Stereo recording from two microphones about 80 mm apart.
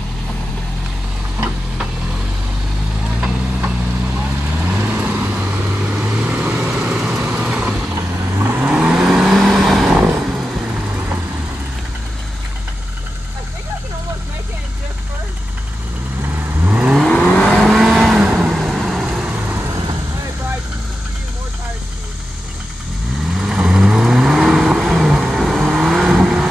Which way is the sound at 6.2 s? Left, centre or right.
Centre.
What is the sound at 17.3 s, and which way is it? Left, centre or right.
Vehicle, centre.